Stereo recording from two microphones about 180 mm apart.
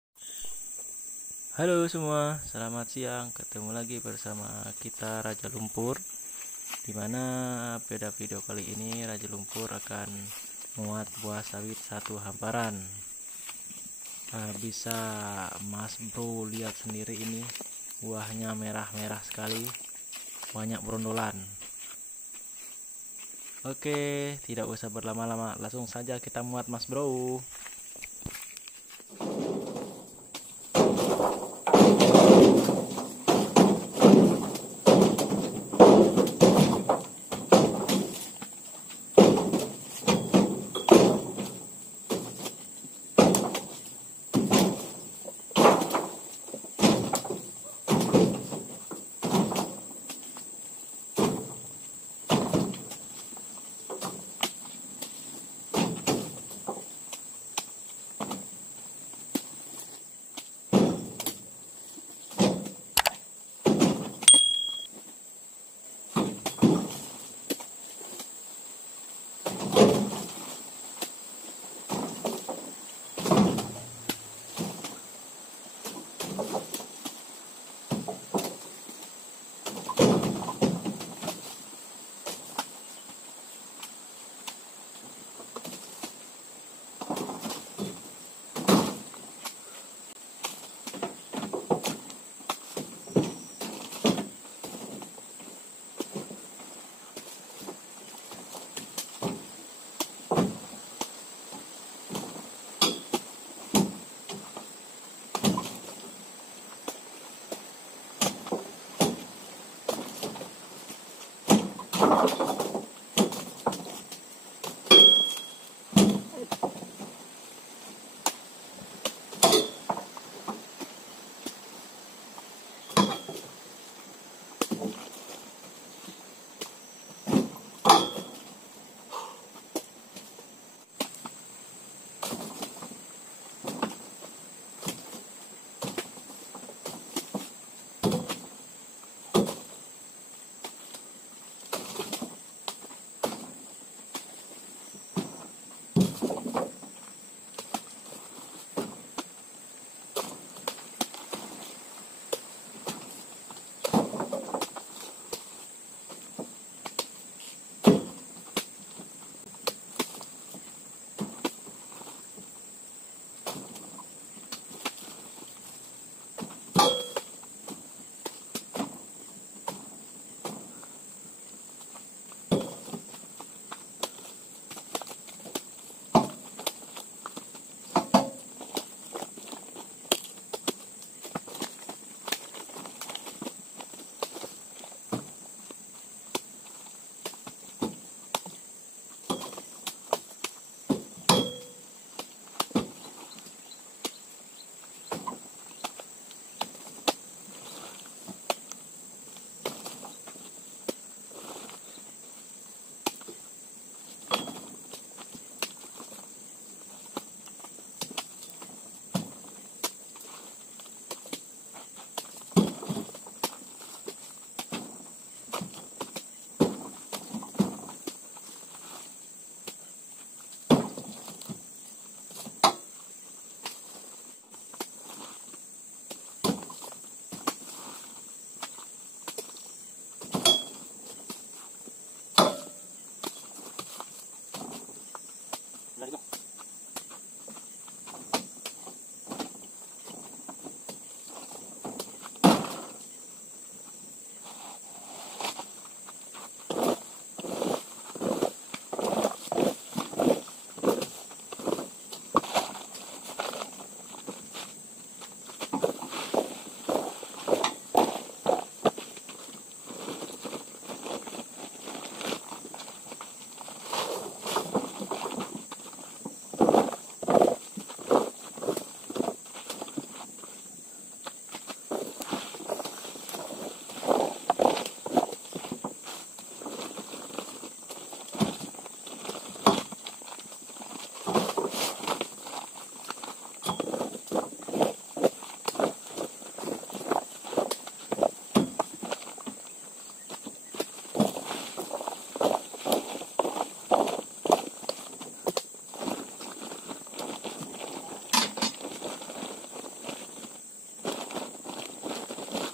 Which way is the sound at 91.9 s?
10° right (ahead or behind).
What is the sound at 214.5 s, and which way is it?
Cricket, 5° right (ahead or behind).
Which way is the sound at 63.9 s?
Centre (ahead or behind).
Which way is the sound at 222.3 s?
Centre (ahead or behind).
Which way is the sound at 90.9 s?
10° left (ahead or behind).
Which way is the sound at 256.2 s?
Centre (ahead or behind).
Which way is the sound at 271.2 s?
Centre (ahead or behind).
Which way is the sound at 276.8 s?
5° right (ahead or behind).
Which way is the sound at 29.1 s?
5° left (ahead or behind).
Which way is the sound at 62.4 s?
Centre (ahead or behind).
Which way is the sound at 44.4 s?
10° left (ahead or behind).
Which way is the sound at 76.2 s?
5° left (ahead or behind).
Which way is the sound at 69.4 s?
5° left (ahead or behind).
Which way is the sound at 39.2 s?
Centre (ahead or behind).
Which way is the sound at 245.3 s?
5° right (ahead or behind).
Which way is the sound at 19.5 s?
20° left (ahead or behind).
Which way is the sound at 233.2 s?
Centre (ahead or behind).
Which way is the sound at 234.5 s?
Centre (ahead or behind).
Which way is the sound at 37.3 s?
10° left (ahead or behind).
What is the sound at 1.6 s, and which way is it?
Speech, centre (ahead or behind).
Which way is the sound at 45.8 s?
Centre (ahead or behind).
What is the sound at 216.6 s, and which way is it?
Walk, 5° right (ahead or behind).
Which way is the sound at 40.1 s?
10° left (ahead or behind).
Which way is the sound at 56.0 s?
10° left (ahead or behind).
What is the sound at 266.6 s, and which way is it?
Walk, centre (ahead or behind).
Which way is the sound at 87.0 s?
5° right (ahead or behind).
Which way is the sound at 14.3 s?
5° left (ahead or behind).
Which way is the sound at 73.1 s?
Centre (ahead or behind).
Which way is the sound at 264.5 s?
10° left (ahead or behind).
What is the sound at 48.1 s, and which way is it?
Door, 10° left (ahead or behind).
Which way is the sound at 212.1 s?
5° left (ahead or behind).